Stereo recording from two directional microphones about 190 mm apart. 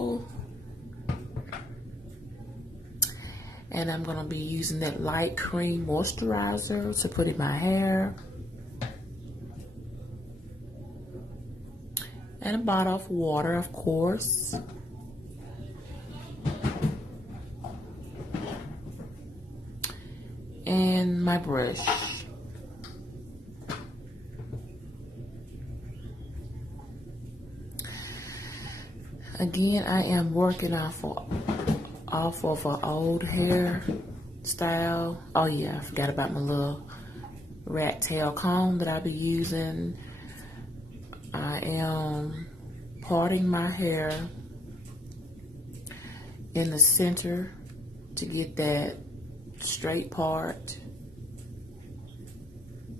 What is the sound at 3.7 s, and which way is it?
Speech, 15° left (ahead or behind).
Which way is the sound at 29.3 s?
15° left (ahead or behind).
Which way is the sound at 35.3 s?
15° left (ahead or behind).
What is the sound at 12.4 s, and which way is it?
Speech, 10° left (ahead or behind).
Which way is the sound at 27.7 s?
15° left (ahead or behind).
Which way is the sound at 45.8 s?
15° left (ahead or behind).